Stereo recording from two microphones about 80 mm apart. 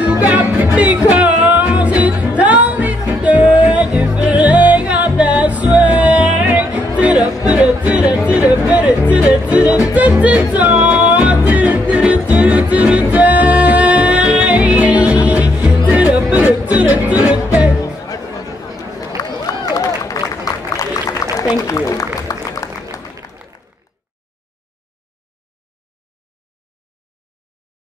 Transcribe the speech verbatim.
Because it don't mean a thing if it ain't got that swing. Did a bit of, did a, did a bit of, did a, did a, did a, did a, did a, did a, did a, did a, did a bit of, did a, did a, did. Thank you.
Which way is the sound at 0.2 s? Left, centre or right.
Centre.